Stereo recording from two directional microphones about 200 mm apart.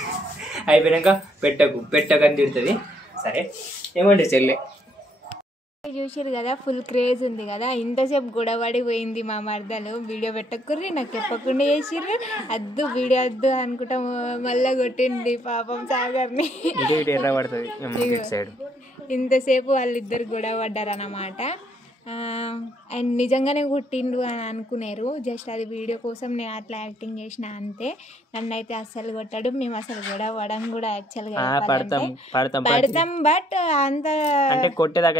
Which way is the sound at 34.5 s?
20° left (ahead or behind).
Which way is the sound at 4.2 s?
10° left (ahead or behind).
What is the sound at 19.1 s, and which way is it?
Speech, 40° left (ahead or behind).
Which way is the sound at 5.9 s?
30° left (ahead or behind).